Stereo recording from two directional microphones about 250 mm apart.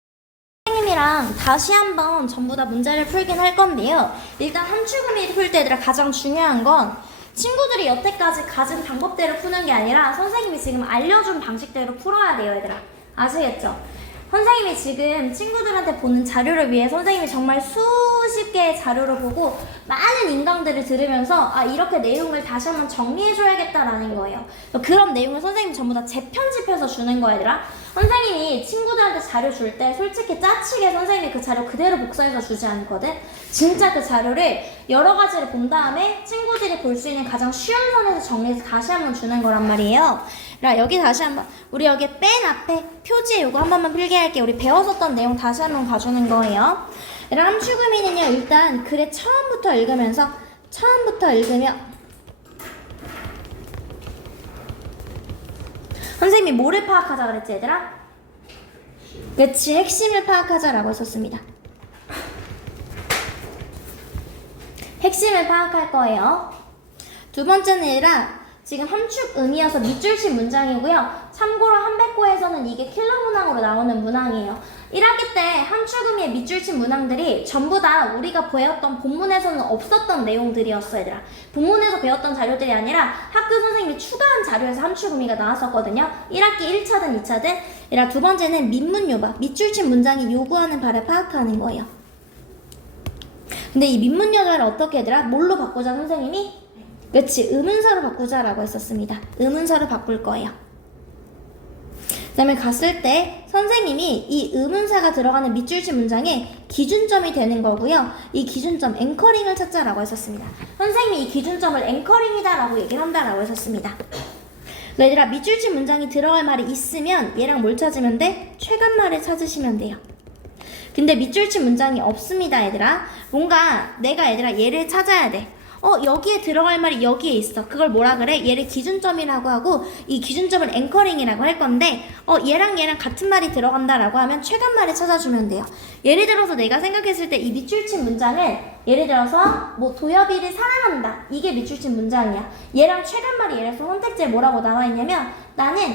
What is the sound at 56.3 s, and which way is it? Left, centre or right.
A woman's voice, left.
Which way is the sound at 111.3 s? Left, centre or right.
Left.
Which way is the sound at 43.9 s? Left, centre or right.
Left.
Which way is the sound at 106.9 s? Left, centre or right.
Left.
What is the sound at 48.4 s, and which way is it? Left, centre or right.
A woman's voice, left.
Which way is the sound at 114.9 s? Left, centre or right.
Left.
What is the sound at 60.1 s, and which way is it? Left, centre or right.
A woman's voice, left.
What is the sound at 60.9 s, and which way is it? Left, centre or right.
A woman's voice, left.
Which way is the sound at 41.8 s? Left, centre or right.
Left.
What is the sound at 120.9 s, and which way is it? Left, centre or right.
A woman's voice, left.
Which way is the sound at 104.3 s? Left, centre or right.
Left.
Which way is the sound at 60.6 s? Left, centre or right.
Left.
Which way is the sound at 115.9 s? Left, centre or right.
Left.